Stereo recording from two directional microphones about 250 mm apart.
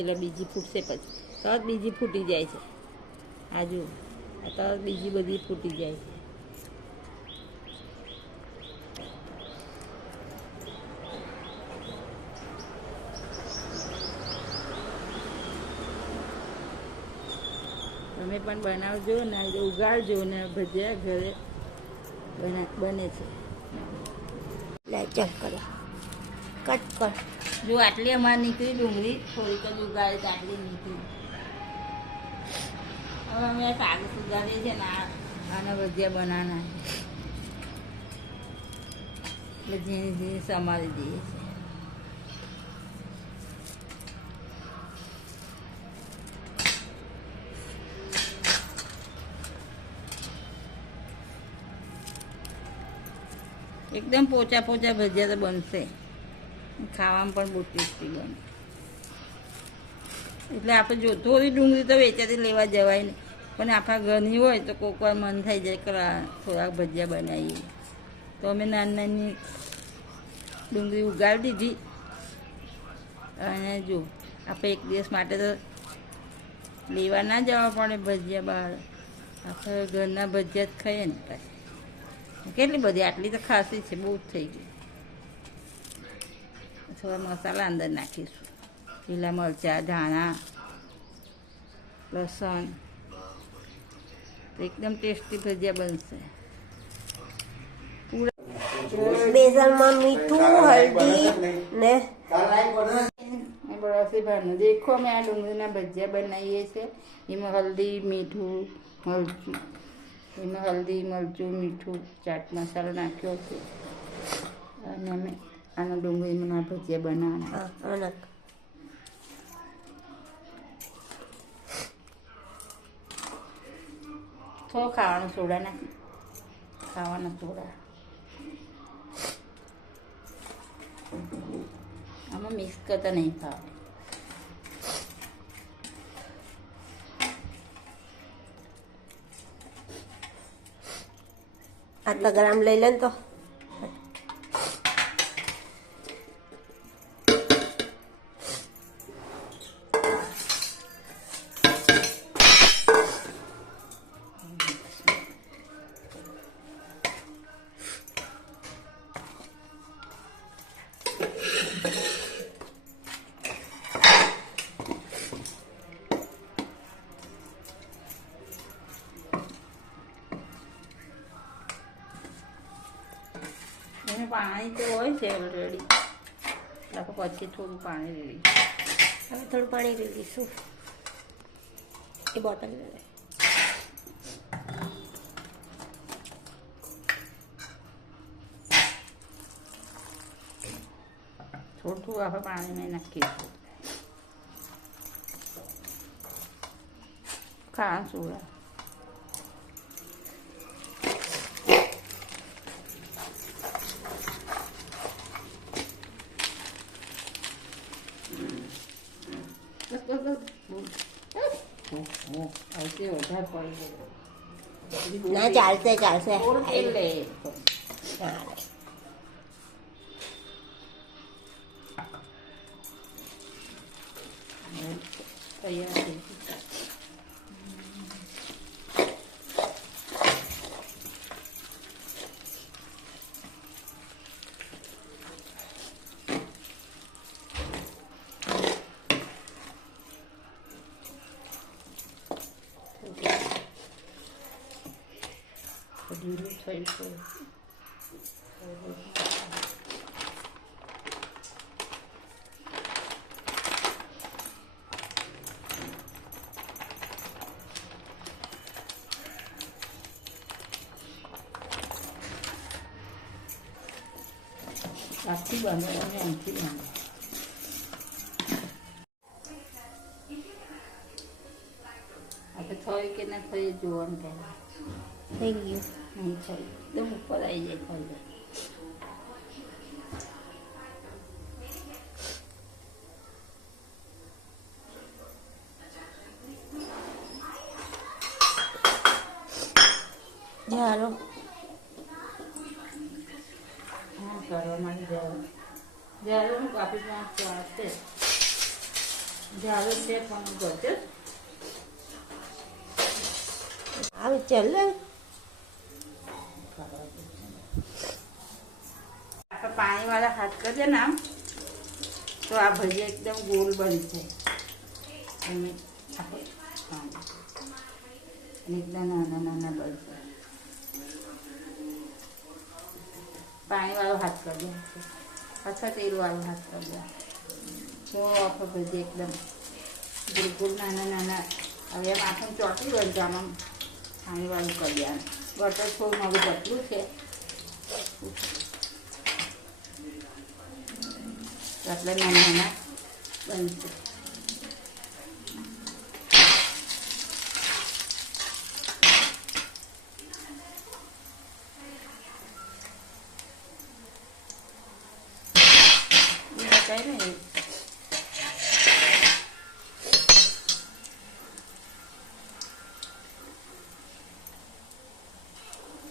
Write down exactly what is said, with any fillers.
એટલે બીજી ફૂટશે પછી તરત બીજી ફૂટી જાય છે આ જુઓ તરત બીજી બધી ફૂટી જાય છે તમે પણ બનાવજો ને ઉગાડજો ને ભજીયા ઘરે બના બને છે લે ચાલ કરો કટ કર જો આટલી અમારે નીકળી ડુંગળી થોડીક જ ઉગાડે તો આટલી નીકળી હવે અમે શાક ઉગાડીએ છીએ ને આના ભજીયા બનાવવાના એટલે ઝીણી ઝીણી સમારી દઈએ છીએ एकदम पोचा पोचा भजिया तो बनशे खावामां पण बहुत टेस्टी बने એટલે આપણે જો થોડી ડુંગળી તો વેચાતી લેવા જવાય નહીં પણ આપણા ઘરની હોય તો કોઈક વાર મન થઈ જાય કે થોડાક ભજીયા બનાવીએ તો અમે નાની નાની ડુંગળી ઉગાડી દીધી અને જો આપણે એક દિવસ માટે તો લેવા ના જવા પડે ભજીયા બહાર આપણે ઘરના ભજીયા જ ખાઈએ ને પાછી કેટલી બધી આટલી તો ખાસી છે બહુ જ થઈ ગઈ થોડા મસાલા અંદર નાખીશું લીલા મરચાં ધાણા લસણ તો એકદમ ટેસ્ટી ભજીયા બનશે બેસનમાં મીઠું હલ્દી ને બરાસી ભાનું દેખો અમે આ ડુંગળીના ભજીયા બનાવીએ છીએ એમાં હલ્દી મીઠું મરચું એમાં હલ્દી મરચું મીઠું ચાટ મસાલો નાખ્યો છે અને અમે આનો ડુંગળીના ભજીયા બનાવવાના થોડો ખાવાનો સોડા નાખી ખાવાના સોડા આમાં મિક્સ કરતા નહીં ખાવા આટલા ગ્રામ લઈ લે તો પાણી તો હોય છે ઓલરેડી એટલે પછી થોડું પાણી રેડી હવે થોડું પાણી રેડી દઈશું એ બોટલ લે થોડું થોડું આપણે પાણીમાં નાખીશું 看出来。那那那，嗯，哦哦，好些我太乖了。拿假色假色，係嚟，下嚟。係啊，係。你都吹吹，辣椒啊，咩咩唔知啊？Aku thôi cái này thôi jual cái. Thank you. Này thôi, đâu có lại vậy thôi. Ya lo. Ah, kalau manja. Jalan kapi macam apa? Jalan dia pun godet. Ăn chén lên. आता पानी वाला हाथ कर दे ना तो आप भजिया एकदम गोल बनते एकदम नाना नाना बनते पानी वाला हाथ कर दिया अच्छा तेल वाला हाथ कर दिया तो आप भजिया एकदम बिल्कुल नाना नाना अब ये माखन चौटी बन जाना पानी वाला कर दिया बटर छोड़ मग बटलू છે એટલે નાના નાના બનશે કઈ નહીં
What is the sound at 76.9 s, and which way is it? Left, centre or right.
Speech, left.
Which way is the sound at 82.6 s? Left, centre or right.
Left.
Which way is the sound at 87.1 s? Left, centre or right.
Left.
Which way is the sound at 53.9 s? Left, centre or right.
Left.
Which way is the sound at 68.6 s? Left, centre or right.
Left.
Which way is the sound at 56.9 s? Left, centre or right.
Left.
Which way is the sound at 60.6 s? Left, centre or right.
Left.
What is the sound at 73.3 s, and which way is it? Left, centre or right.
Speech, left.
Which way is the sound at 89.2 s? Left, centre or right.
Left.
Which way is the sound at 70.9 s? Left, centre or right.
Left.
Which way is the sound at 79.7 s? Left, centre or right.
Left.